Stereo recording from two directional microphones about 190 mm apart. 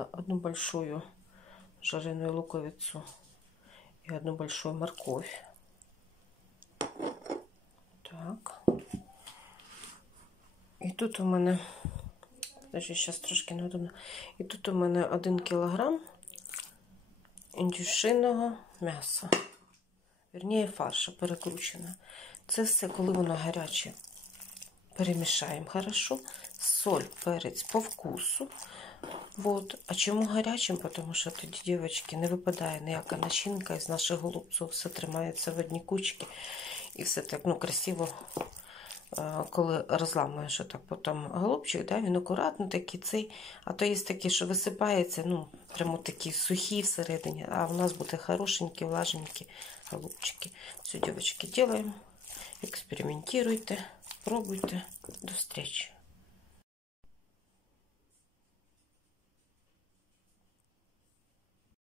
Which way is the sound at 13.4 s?
5° left (ahead or behind).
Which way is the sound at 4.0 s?
Centre (ahead or behind).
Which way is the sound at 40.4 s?
Centre (ahead or behind).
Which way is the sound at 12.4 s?
5° left (ahead or behind).